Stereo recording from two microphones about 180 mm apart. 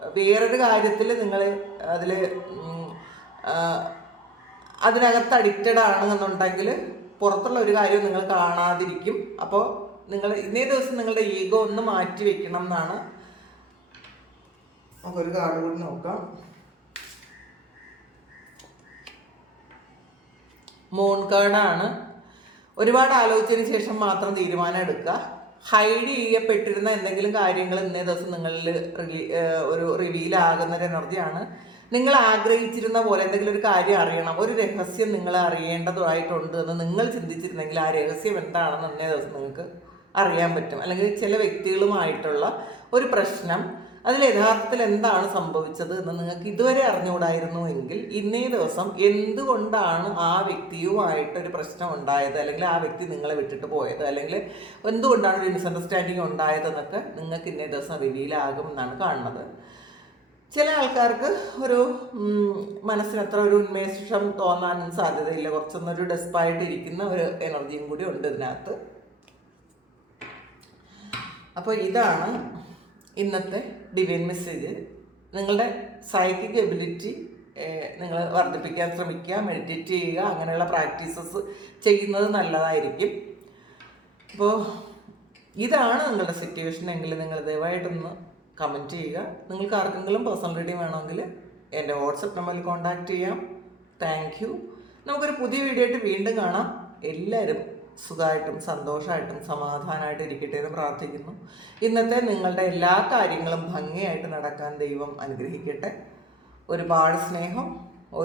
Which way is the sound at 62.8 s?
25° right (ahead or behind).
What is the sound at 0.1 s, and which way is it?
A man's voice, 25° right (ahead or behind).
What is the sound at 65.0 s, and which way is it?
A man's voice, 25° right (ahead or behind).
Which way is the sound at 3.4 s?
25° right (ahead or behind).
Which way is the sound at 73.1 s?
25° right (ahead or behind).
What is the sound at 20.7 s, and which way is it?
Speech, 35° right (ahead or behind).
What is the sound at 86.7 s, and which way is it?
A woman's voice, 25° right (ahead or behind).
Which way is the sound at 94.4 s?
20° right (ahead or behind).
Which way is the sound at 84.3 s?
25° right (ahead or behind).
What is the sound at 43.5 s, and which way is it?
Speech, 25° right (ahead or behind).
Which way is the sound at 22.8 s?
25° right (ahead or behind).